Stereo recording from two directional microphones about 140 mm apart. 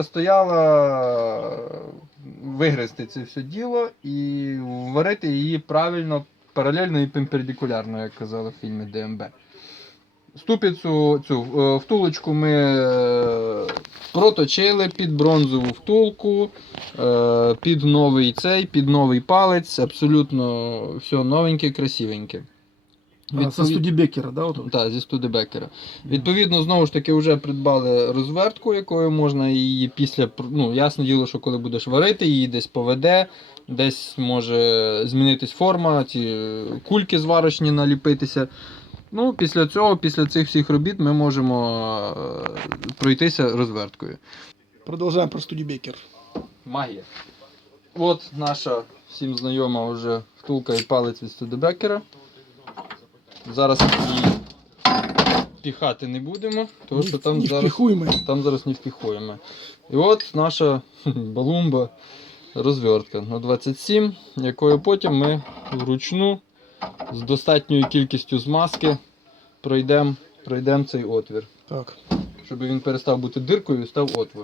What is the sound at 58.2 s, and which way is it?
Speech, 45° left (ahead or behind).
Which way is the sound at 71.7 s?
45° right (ahead or behind).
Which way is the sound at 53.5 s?
40° left (ahead or behind).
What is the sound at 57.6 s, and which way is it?
Speech, 45° right (ahead or behind).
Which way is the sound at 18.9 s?
20° left (ahead or behind).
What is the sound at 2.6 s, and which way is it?
Speech, 25° left (ahead or behind).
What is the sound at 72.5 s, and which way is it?
Speech, 40° left (ahead or behind).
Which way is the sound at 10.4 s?
25° left (ahead or behind).